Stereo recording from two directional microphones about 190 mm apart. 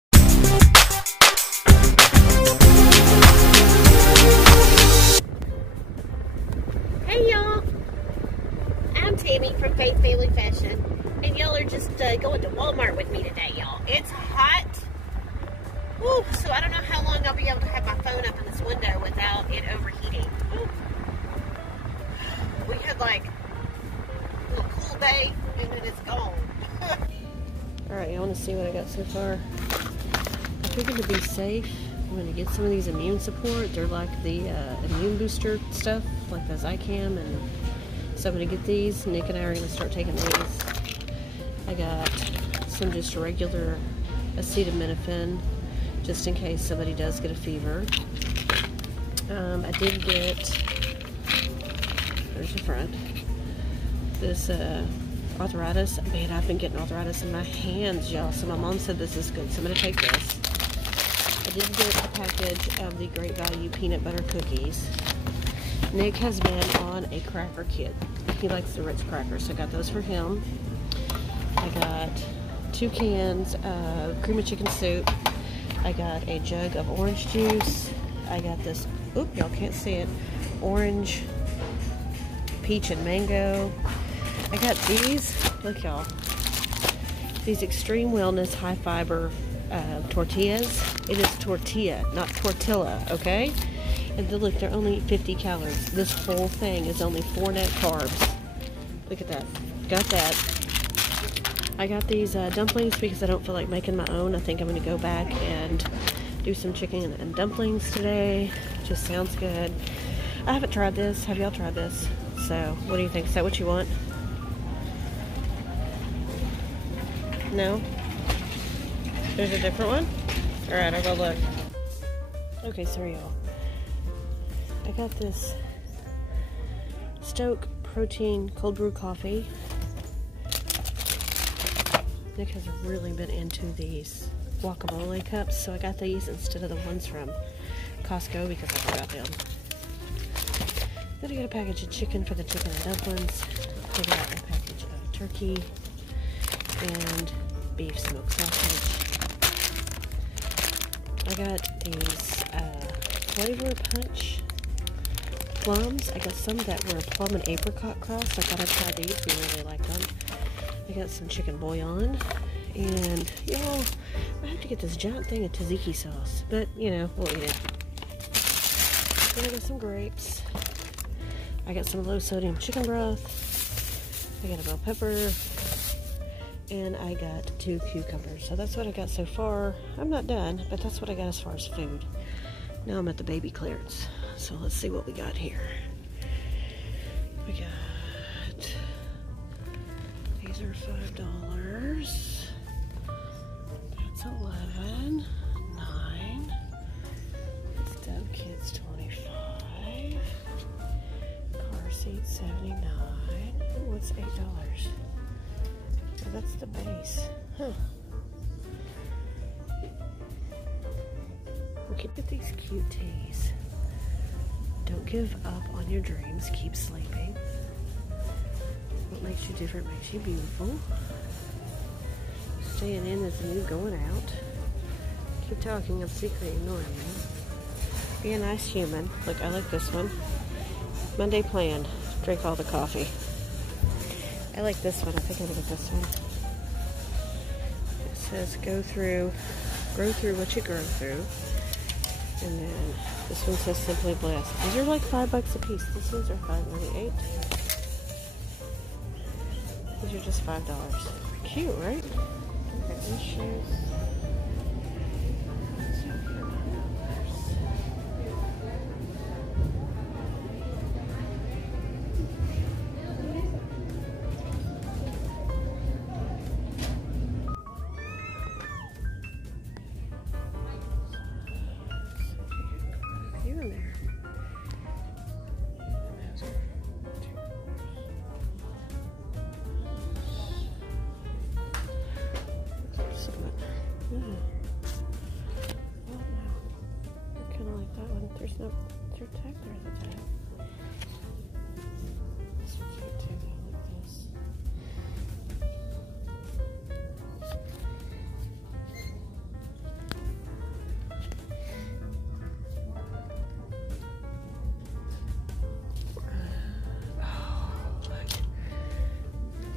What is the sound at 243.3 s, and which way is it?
Speech, centre (ahead or behind).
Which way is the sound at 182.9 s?
5° left (ahead or behind).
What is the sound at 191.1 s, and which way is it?
Music, 5° right (ahead or behind).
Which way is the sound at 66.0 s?
5° right (ahead or behind).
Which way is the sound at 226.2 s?
5° left (ahead or behind).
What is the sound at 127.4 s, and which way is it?
Speech, 5° left (ahead or behind).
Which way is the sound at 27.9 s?
Centre (ahead or behind).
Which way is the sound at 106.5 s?
5° left (ahead or behind).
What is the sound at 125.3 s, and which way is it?
Speech, 10° left (ahead or behind).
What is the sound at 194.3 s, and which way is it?
Music, centre (ahead or behind).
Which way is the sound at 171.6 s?
10° left (ahead or behind).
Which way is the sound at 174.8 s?
15° left (ahead or behind).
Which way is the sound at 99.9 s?
5° left (ahead or behind).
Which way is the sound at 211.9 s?
5° left (ahead or behind).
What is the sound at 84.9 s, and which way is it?
Speech, 15° left (ahead or behind).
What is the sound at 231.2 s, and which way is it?
Speech, centre (ahead or behind).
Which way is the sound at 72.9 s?
Centre (ahead or behind).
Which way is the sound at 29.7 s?
10° right (ahead or behind).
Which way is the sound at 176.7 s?
15° left (ahead or behind).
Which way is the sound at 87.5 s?
Centre (ahead or behind).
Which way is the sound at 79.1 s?
Centre (ahead or behind).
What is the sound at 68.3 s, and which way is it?
Speech, 10° left (ahead or behind).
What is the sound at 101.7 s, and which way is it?
Speech, 5° left (ahead or behind).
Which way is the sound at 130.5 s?
30° right (ahead or behind).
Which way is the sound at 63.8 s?
5° left (ahead or behind).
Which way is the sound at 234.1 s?
Centre (ahead or behind).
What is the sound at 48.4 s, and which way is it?
Music, 10° right (ahead or behind).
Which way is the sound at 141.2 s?
Centre (ahead or behind).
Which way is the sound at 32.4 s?
Centre (ahead or behind).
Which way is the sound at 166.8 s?
5° left (ahead or behind).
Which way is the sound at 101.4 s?
10° right (ahead or behind).